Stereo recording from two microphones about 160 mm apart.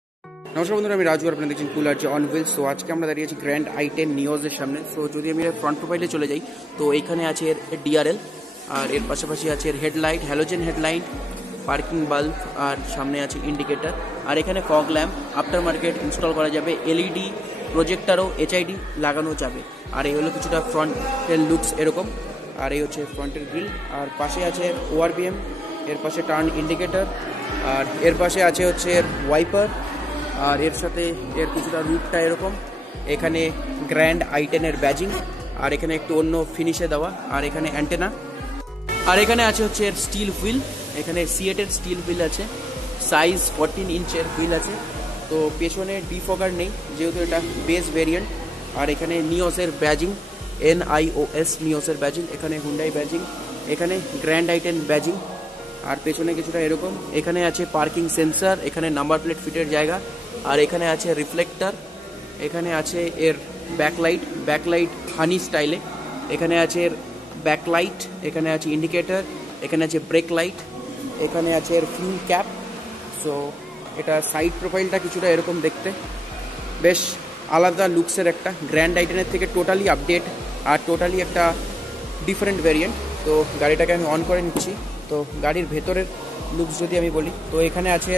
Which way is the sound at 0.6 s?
Centre (ahead or behind).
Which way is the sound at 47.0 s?
Centre (ahead or behind).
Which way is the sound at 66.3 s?
Centre (ahead or behind).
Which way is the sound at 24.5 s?
Centre (ahead or behind).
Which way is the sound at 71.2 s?
20° right (ahead or behind).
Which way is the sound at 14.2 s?
5° left (ahead or behind).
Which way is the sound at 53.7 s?
10° right (ahead or behind).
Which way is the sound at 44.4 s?
15° right (ahead or behind).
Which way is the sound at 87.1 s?
10° right (ahead or behind).